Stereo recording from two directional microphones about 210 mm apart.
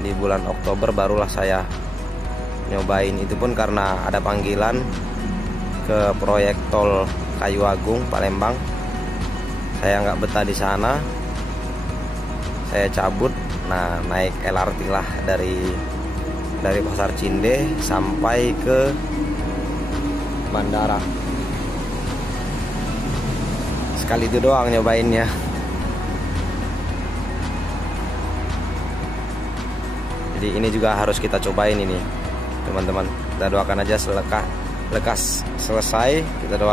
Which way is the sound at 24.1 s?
5° left (ahead or behind).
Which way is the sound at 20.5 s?
20° left (ahead or behind).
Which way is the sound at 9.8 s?
5° left (ahead or behind).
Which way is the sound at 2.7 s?
Centre (ahead or behind).